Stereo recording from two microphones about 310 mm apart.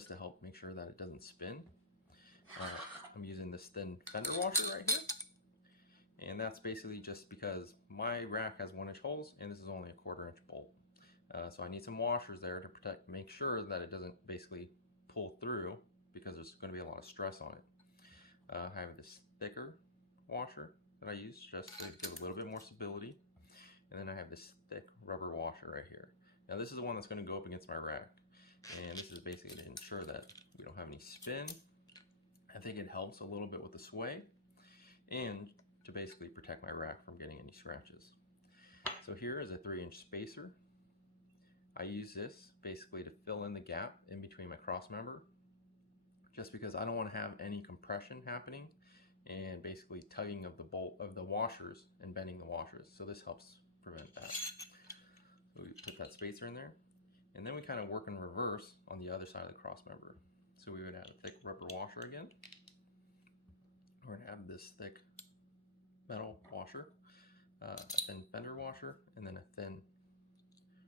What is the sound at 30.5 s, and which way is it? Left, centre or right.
Speech, left.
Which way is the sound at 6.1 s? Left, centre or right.
Left.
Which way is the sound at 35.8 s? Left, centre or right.
Left.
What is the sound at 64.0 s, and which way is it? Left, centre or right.
Speech, left.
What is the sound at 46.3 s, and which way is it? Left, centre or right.
Speech, left.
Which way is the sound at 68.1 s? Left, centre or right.
Left.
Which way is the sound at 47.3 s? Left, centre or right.
Left.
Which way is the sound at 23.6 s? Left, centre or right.
Left.